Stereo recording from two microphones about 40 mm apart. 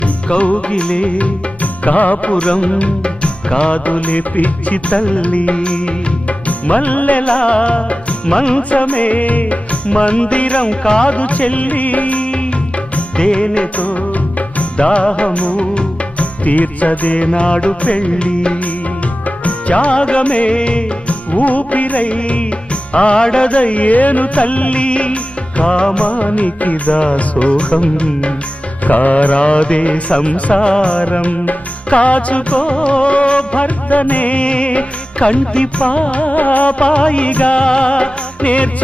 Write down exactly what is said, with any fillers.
కౌగిలే కాపురం కాదులే పిచ్చి తల్లి మల్లెలా మంచమే మందిరం కాదు చెల్లి తేనెతో దాహము తీర్చదే నాడు పెళ్ళి త్యాగమే ఊపిరై ఆడదయ్యేను తల్లి కామానికి దాసోహం కారాదే సంసారం కాచుకో భర్తనే కంటి పాపాయిగా నేర్చు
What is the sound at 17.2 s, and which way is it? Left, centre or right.
Music, left.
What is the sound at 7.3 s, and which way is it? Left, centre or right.
Music, left.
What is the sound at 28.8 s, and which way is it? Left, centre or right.
Music, left.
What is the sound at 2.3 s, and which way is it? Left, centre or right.
Music, left.